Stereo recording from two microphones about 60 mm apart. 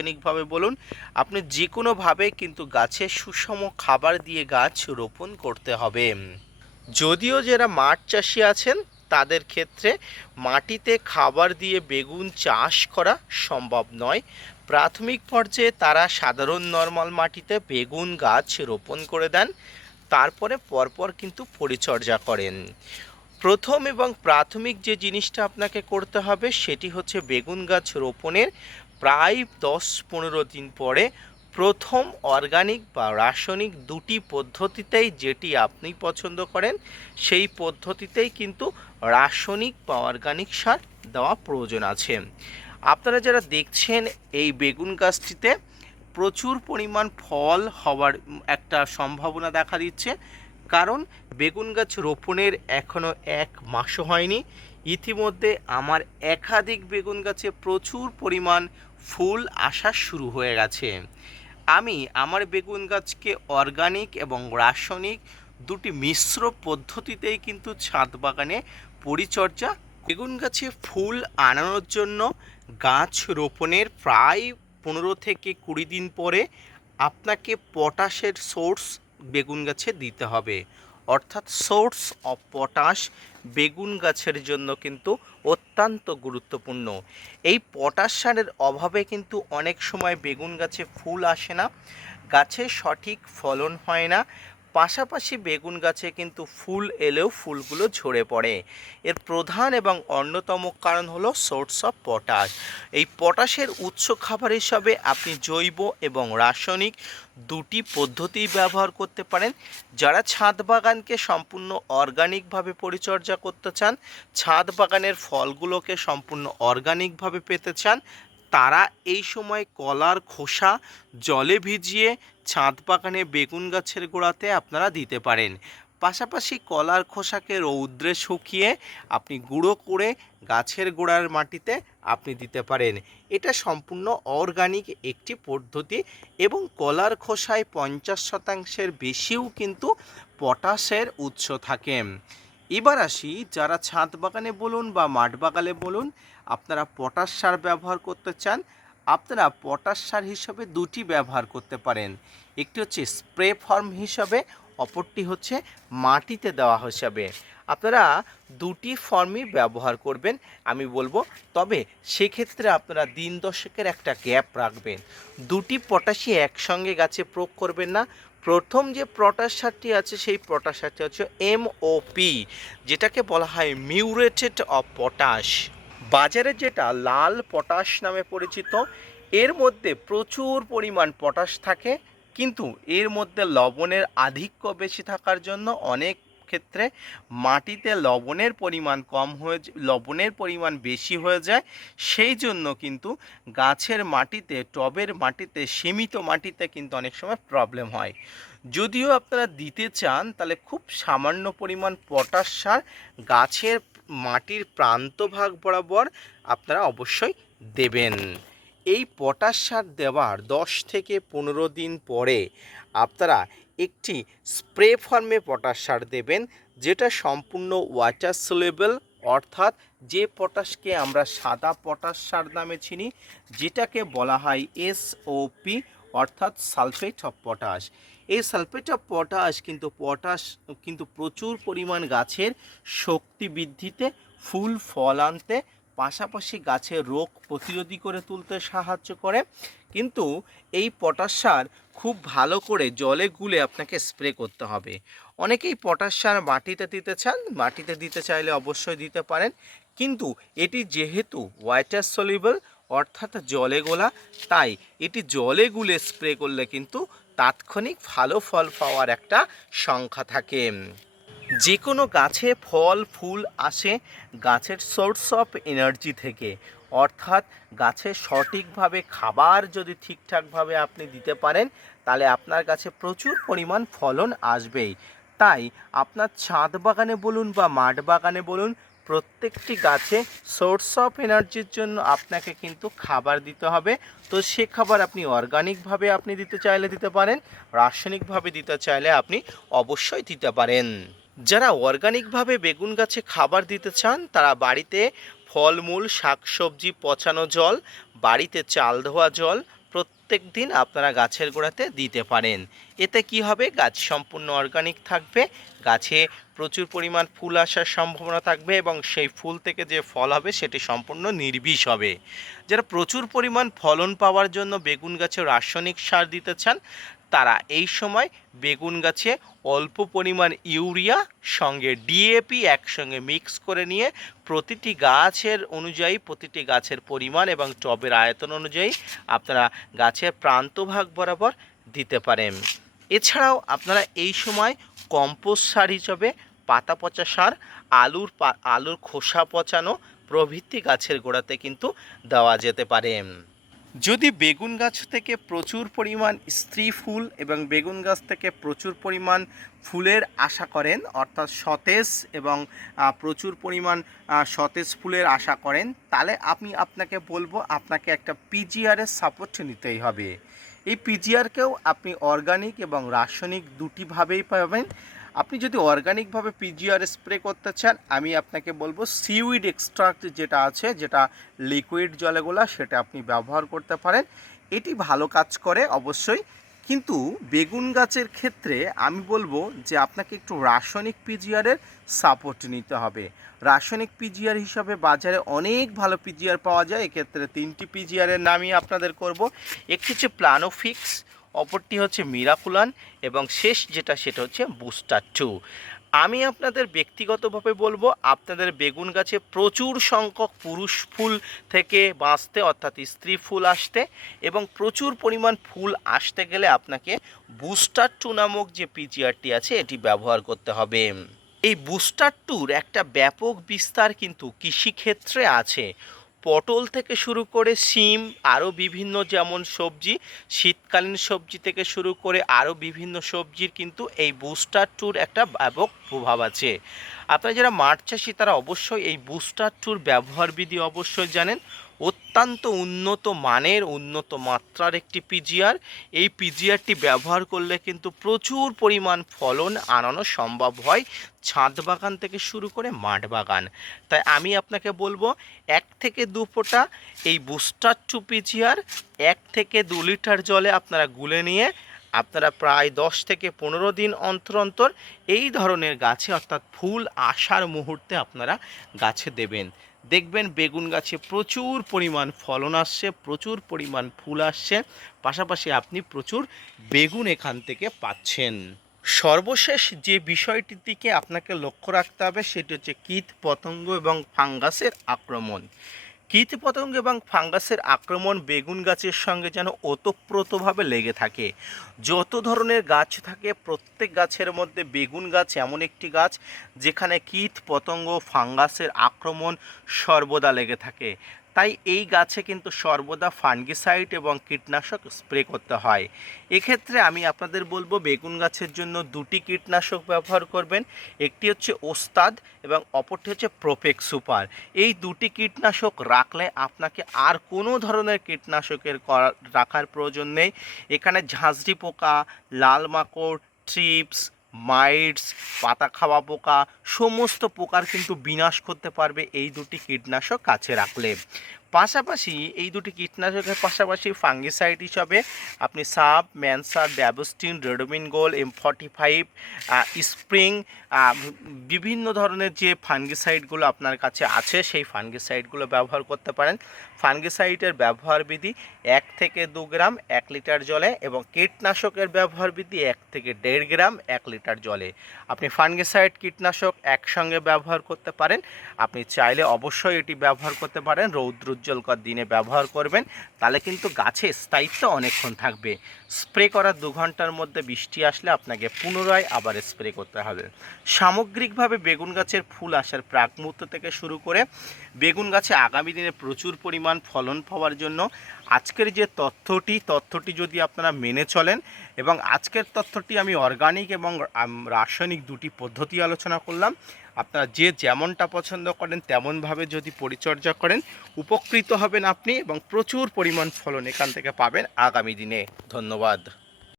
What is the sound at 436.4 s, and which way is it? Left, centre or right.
Speech, centre.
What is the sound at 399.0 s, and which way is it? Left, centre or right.
Speech, right.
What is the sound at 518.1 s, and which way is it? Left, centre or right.
Speech, right.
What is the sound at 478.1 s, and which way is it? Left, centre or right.
Speech, right.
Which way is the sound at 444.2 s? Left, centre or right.
Centre.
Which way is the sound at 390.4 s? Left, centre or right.
Centre.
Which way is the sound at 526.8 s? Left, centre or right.
Centre.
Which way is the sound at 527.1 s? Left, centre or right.
Right.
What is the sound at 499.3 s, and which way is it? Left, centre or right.
Speech, right.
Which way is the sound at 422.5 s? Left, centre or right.
Centre.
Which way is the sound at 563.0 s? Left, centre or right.
Centre.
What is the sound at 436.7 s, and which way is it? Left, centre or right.
Speech, centre.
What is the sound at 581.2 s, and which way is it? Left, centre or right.
Speech, centre.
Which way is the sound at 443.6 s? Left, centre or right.
Right.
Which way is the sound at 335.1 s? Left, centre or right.
Centre.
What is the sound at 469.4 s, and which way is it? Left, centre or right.
Speech, right.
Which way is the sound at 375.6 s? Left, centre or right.
Right.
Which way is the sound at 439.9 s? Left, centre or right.
Right.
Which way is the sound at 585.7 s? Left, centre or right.
Centre.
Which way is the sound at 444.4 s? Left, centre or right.
Right.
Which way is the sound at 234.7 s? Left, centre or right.
Right.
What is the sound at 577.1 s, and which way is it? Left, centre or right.
Speech, centre.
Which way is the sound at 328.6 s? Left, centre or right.
Right.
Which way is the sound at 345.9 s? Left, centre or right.
Right.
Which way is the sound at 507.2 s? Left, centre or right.
Centre.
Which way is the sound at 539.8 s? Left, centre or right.
Right.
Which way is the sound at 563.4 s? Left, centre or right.
Right.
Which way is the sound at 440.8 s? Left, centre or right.
Centre.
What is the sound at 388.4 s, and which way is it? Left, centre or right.
A man's voice, centre.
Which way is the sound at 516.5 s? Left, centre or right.
Right.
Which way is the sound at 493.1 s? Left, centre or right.
Right.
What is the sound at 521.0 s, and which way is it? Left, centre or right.
Speech, centre.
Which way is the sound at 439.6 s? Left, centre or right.
Centre.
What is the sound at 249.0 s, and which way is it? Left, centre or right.
Speech, right.